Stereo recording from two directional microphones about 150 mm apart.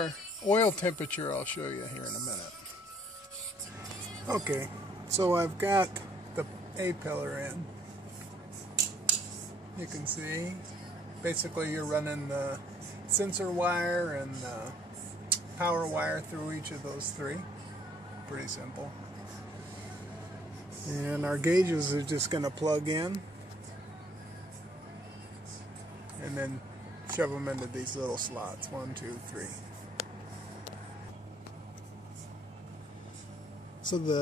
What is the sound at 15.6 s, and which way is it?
Speech, 10° right (ahead or behind).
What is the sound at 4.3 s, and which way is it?
Speech, 15° right (ahead or behind).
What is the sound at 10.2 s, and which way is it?
Speech, 15° right (ahead or behind).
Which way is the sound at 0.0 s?
10° left (ahead or behind).